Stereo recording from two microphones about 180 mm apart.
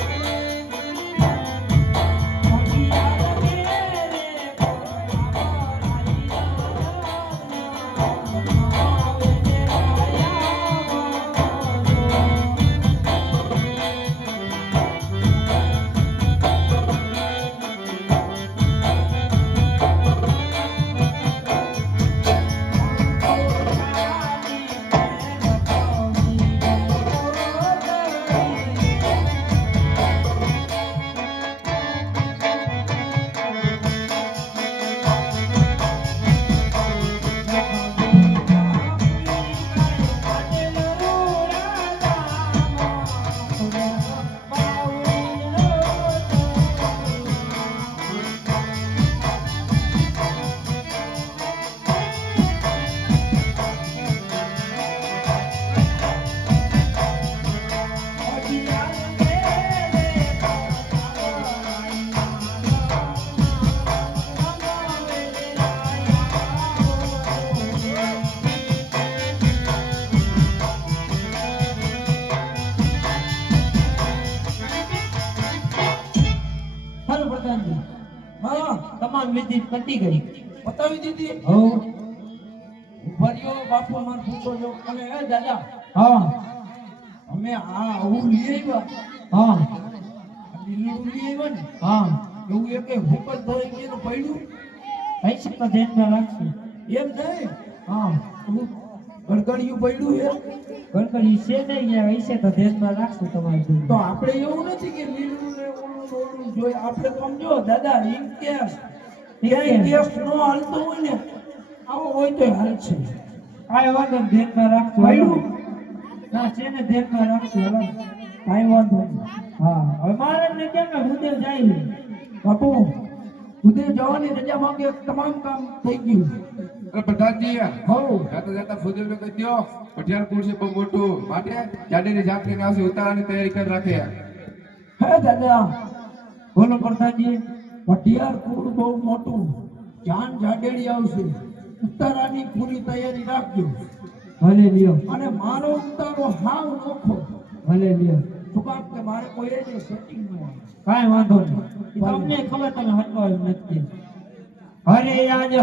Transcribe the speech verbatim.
विधि पटी गई बतावी दीदी हो उभरियो बापू मार पूछो जो कने ए दादा हां हमें आ ऊ लिएवा हां लीलू लिएवा ने हां એવું એકે હુકર ધોઈ ગયો પડ્યું પૈસા તો ધ્યાન માં રાખજો એમ નહીં હા ગણગણિયું પડ્યું હે ગણગણિયું છે નહીં યાર પૈસા તો ધ્યાન માં રાખજો તમારે તો આપણે એવું નથી કે લીલુ ને ઓલું ઓલું જોઈ આપણે સમજો દાદા એમ કે ये केस नो हालतो होय ने आवो होय तो हाल छे काय वांधो ધ્યાન માં રાખજો આયુ ના છે ને ધ્યાન માં રાખજો હલો કાઈ વાંધો હા હવે મારે ને કેમ કે ભૂદેવ જાય બાપુ ભૂદેવ જવાની રજા માંગે તમામ કામ થઈ ગયું અરે બધાજી હો જાતા જાતા ભૂદેવ ને કહી દયો પઠિયાર કુળસે બહુ મોટું માટે જાડે ને જાત લઈને આવશે ઉતારાની તૈયારી કરી રાખે હે દાદા બોલો પ્રધાનજી पटियार कूड़ बहुत मोटू जान जाडेड़ी आवशे उतारानी पूरी तैयारी राखजो भले लियो अने मारो उतारो हाव नोखो भले लियो सुकाम के मारे कोई जे सेटिंग में काई वांधो नहीं તમને ખબર તમે હટવા નથી અરે आज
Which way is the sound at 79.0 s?
30° left (ahead or behind).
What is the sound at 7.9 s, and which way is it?
Music, 30° left (ahead or behind).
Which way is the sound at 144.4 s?
20° left (ahead or behind).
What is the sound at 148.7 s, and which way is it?
A man's voice, 20° left (ahead or behind).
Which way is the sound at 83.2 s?
30° left (ahead or behind).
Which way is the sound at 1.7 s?
30° left (ahead or behind).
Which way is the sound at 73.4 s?
30° left (ahead or behind).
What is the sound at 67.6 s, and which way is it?
Music, 25° left (ahead or behind).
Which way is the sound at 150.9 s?
20° left (ahead or behind).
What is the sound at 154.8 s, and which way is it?
A man's voice, 20° left (ahead or behind).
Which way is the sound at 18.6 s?
30° left (ahead or behind).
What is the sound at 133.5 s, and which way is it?
A man's voice, 20° left (ahead or behind).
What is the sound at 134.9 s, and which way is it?
A man's voice, 20° left (ahead or behind).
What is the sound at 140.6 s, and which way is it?
A man's voice, 20° left (ahead or behind).